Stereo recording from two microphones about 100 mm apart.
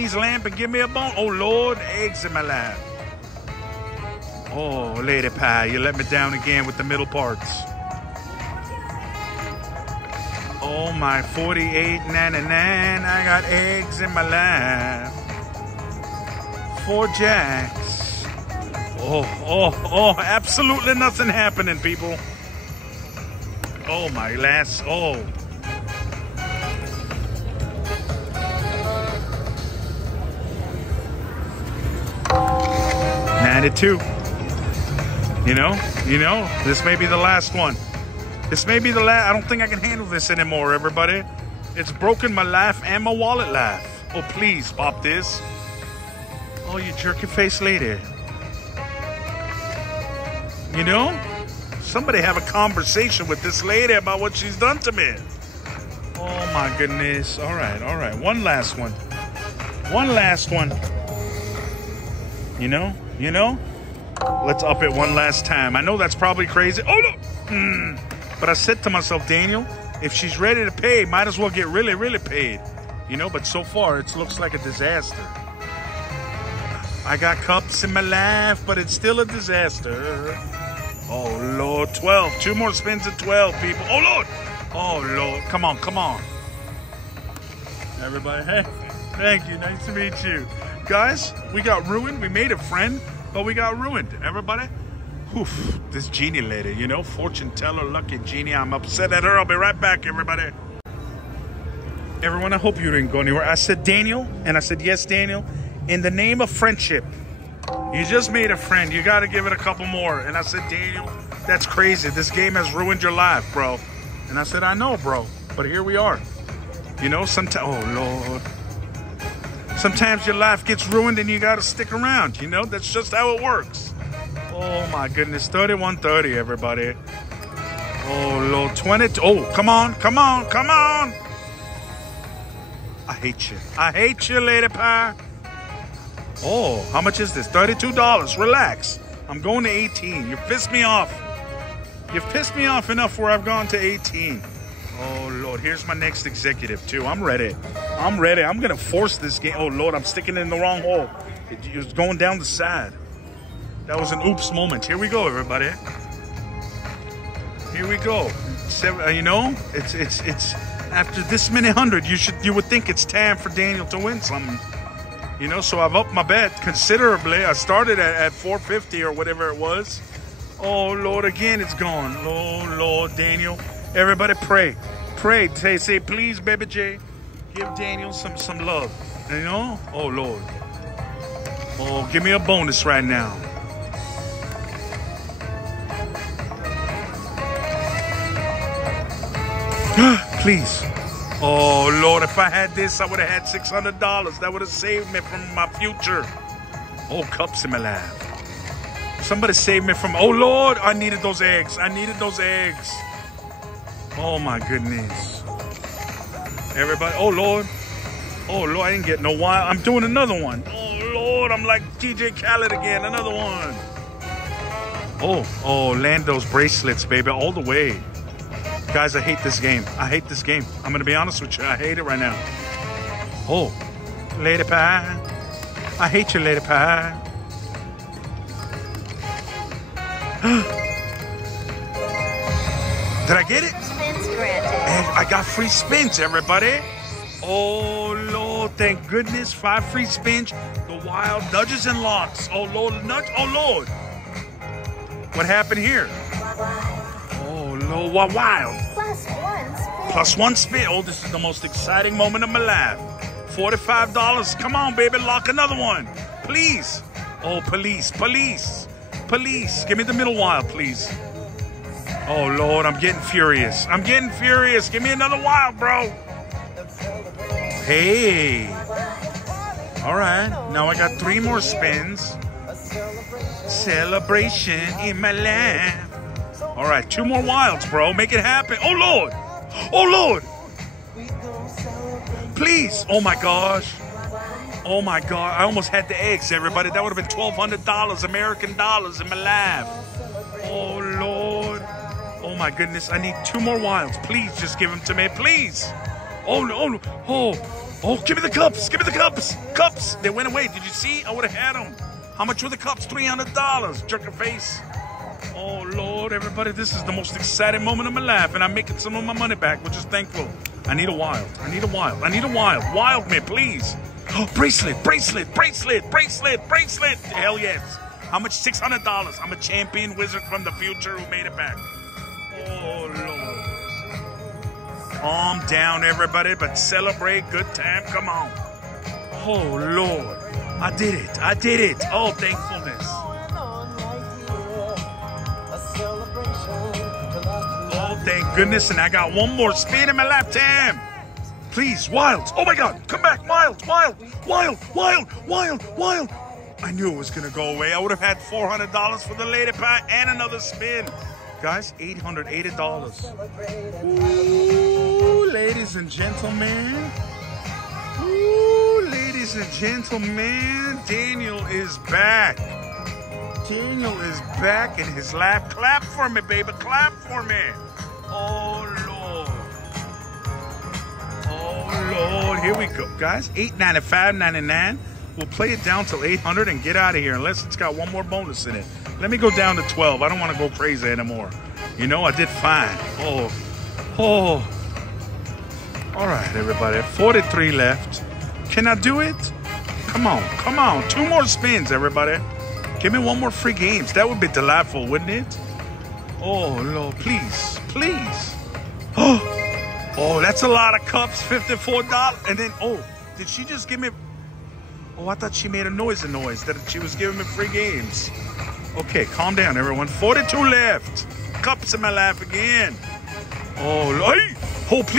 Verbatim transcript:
lamp and give me a bone. Oh, Lord, eggs in my lap. Oh, lady pie, you let me down again with the middle parts. Oh, my forty-eight ninety-nine, I got eggs in my lap. Four jacks. Oh, oh, oh, absolutely nothing happening, people. Oh, my last, oh. ninety-two. You know, you know, this may be the last one. This may be the last. I don't think I can handle this anymore, everybody. It's broken my life and my wallet life. Oh, please, pop this. Oh, you jerky face lady. You know, somebody have a conversation with this lady about what she's done to me. Oh, my goodness. All right, all right. One last one. One last one. You know, you know. Let's up it one last time. I know that's probably crazy. Oh, no. Mm. But I said to myself, Daniel, if she's ready to pay, might as well get really, really paid. You know, but so far, it looks like a disaster. I got cups in my life, but it's still a disaster. Oh, Lord. twelve. Two more spins at twelve, people. Oh, Lord. Oh, Lord. Come on, come on. Everybody, hey, thank you. Nice to meet you. Guys, we got ruined. We made a friend, but we got ruined. Everybody, oof, this genie lady, you know, fortune teller, lucky genie. I'm upset at her. I'll be right back, everybody. Everyone, I hope you didn't go anywhere. I said, Daniel, and I said, yes, Daniel, in the name of friendship, you just made a friend. You got to give it a couple more. And I said, Daniel, that's crazy. This game has ruined your life, bro. And I said, I know, bro, but here we are. You know, sometimes, oh, Lord. Sometimes your life gets ruined and you got to stick around. You know, that's just how it works. Oh, my goodness. thirty-one thirty, everybody. Oh, Lord. twenty. Oh, come on. Come on. Come on. I hate you. I hate you, lady pie. Oh, how much is this? thirty-two dollars. Relax. I'm going to eighteen. You pissed me off. You've pissed me off enough where I've gone to eighteen. Oh, Lord. Here's my next executive, too. I'm ready. I'm ready. I'm going to force this game. Oh, Lord. I'm sticking it in the wrong hole. It, it was going down the side. That was an oops moment. Here we go, everybody. Here we go. Seven, you know, it's, it's, it's, after this many hundred, you should, you would think it's time for Daniel to win something. You know, so I've upped my bet considerably. I started at, at four fifty or whatever it was. Oh, Lord, again, it's gone. Oh, Lord, Daniel. Everybody pray. Pray. Say, say, please, baby J, give Daniel some, some love. You know? Oh, Lord. Oh, give me a bonus right now. Please. Oh, Lord, if I had this, I would have had six hundred dollars. That would have saved me from my future. Oh, cups in my lap. Somebody saved me from... Oh, Lord, I needed those eggs. I needed those eggs. Oh, my goodness. Everybody, oh, Lord. Oh, Lord, I didn't get no wine. I'm doing another one. Oh, Lord, I'm like D J Khaled again. Another one. Oh, oh, Lando's bracelets, baby, all the way. Guys, I hate this game. I hate this game. I'm going to be honest with you. I hate it right now. Oh, Lady Pie. I hate you, Lady Pie. Did I get it? Spins granted. And I got free spins, everybody. Oh, Lord, thank goodness. Five free spins. The wild nudges and locks. Oh, Lord, nudge. Oh, Lord. What happened here? Oh, Lord, what wild. Plus one spin. Plus one spin. Oh, this is the most exciting moment of my life. forty-five dollars. Come on, baby. Lock another one. Please. Oh, police. Police. Police. Give me the middle wild, please. Oh, Lord, I'm getting furious. I'm getting furious. Give me another wild, bro. Hey. All right. Now I got three more spins. Celebration in my life. All right. Two more wilds, bro. Make it happen. Oh, Lord. Oh, Lord. Please. Oh, my gosh. Oh, my God. I almost had the eggs, everybody. That would have been twelve hundred dollars, American dollars in my life. Oh, Lord. Oh, my goodness. I need two more wilds. Please just give them to me. Please. Oh, no. Oh, oh, give me the cups. Give me the cups. Cups. They went away. Did you see? I would have had them. How much were the cups? three hundred dollars. Jerk your face. Oh, Lord, everybody. This is the most exciting moment of my life, and I'm making some of my money back, which is thankful. I need a wild. I need a wild. I need a wild. Wild me, please. Oh, bracelet, bracelet, bracelet, bracelet, bracelet. Hell yes. How much? six hundred dollars. I'm a champion wizard from the future who made it back. Oh, Lord. Calm down, everybody, but celebrate. Good time. Come on. Oh, Lord. I did it. I did it. Oh, thankfulness. Oh, thank goodness. And I got one more spin in my lifetime. Please, wilds. Oh, my God. Come back. Wild, wild, wild, wild, wild, wild. I knew it was going to go away. I would have had four hundred dollars for the Lady Pie and another spin. Guys, eight hundred eighty dollars. Ooh, ladies and gentlemen. Ooh, ladies and gentlemen. Daniel is back. Daniel is back in his lap. Clap for me, baby. Clap for me. Oh, Lord. Oh, Lord. Here we go. Guys, eight ninety-five ninety-nine. We'll play it down till eight hundred and get out of here unless it's got one more bonus in it. Let me go down to twelve. I don't want to go crazy anymore. You know, I did fine. Oh, oh. All right, everybody. forty-three left. Can I do it? Come on, come on. Two more spins, everybody. Give me one more free games. That would be delightful, wouldn't it? Oh, Lord, please, please. Oh, oh, that's a lot of cups, fifty-four dollars. And then, oh, did she just give me... Oh, I thought she made a noise, a noise, that she was giving me free games. Okay, calm down, everyone. forty-two left. Cups in my life again. Oh, Lord. Oh, please.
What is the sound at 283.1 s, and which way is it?
Speech, 40° left (ahead or behind).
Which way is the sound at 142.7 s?
50° left (ahead or behind).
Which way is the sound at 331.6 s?
25° right (ahead or behind).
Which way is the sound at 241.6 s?
15° right (ahead or behind).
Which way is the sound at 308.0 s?
35° left (ahead or behind).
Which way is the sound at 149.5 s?
55° left (ahead or behind).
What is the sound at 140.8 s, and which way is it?
Speech, 45° left (ahead or behind).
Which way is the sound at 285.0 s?
40° left (ahead or behind).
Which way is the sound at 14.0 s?
40° left (ahead or behind).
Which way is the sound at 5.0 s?
45° left (ahead or behind).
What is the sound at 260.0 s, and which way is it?
A man's voice, 50° left (ahead or behind).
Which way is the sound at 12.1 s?
40° left (ahead or behind).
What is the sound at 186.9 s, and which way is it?
Music, 5° right (ahead or behind).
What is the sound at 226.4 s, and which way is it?
Speech, 35° left (ahead or behind).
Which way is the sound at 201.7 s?
45° right (ahead or behind).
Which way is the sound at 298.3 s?
35° left (ahead or behind).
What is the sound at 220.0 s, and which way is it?
Speech, 40° left (ahead or behind).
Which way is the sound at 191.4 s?
40° left (ahead or behind).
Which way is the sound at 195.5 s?
45° left (ahead or behind).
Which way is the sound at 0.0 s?
35° left (ahead or behind).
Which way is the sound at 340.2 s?
35° left (ahead or behind).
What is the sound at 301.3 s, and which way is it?
Speech, 45° left (ahead or behind).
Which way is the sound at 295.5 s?
25° right (ahead or behind).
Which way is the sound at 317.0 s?
45° left (ahead or behind).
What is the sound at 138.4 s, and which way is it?
Speech, 35° left (ahead or behind).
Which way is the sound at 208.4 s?
45° left (ahead or behind).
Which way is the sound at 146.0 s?
20° right (ahead or behind).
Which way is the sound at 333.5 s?
10° right (ahead or behind).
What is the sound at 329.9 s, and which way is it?
Speech, 35° left (ahead or behind).